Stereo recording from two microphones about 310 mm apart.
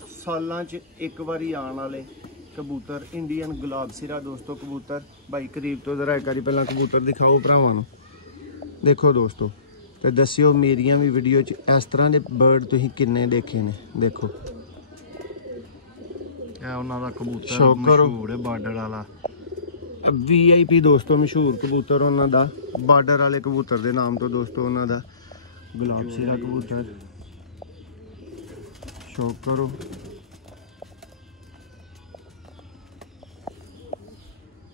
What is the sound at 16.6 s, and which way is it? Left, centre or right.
Speech, centre.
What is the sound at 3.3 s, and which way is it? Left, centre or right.
Speech, centre.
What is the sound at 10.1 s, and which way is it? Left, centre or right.
Speech, centre.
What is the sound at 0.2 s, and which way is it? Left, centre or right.
Speech, centre.